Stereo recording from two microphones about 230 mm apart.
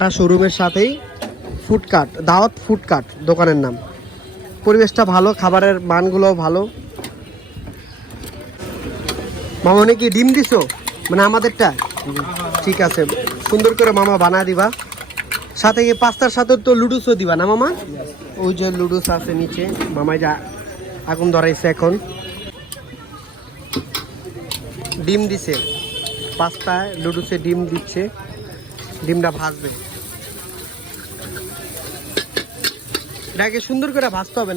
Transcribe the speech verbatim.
শোরুমের সাথেই ফুডকার্ট, দাওয়াত ফুডকার্ট দোকানের নাম। পরিবেশটা ভালো, খাবারের মানগুলো ভালো। মামনি কি ডিম দিছো মানে আমাদেরটা? ঠিক আছে, সুন্দর করে মামা বানা দিবা। সাথে কি পাস্তার সাথে তো লুডুসও দিবা না মামা? ওই যে লুডুস আছে নিচে, মামাই যা আগুন ধরাইছে এখন। ডিম দিছে, পাস্তায় লুডুসে ডিম দিচ্ছে, ডিমটা ভাজবে। এটাকে সুন্দর করে ভাজতে হবে না?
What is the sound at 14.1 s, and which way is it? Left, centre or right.
Speech, centre.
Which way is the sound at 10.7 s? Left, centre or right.
Left.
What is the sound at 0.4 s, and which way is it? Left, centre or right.
Speech, centre.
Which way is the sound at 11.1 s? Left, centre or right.
Centre.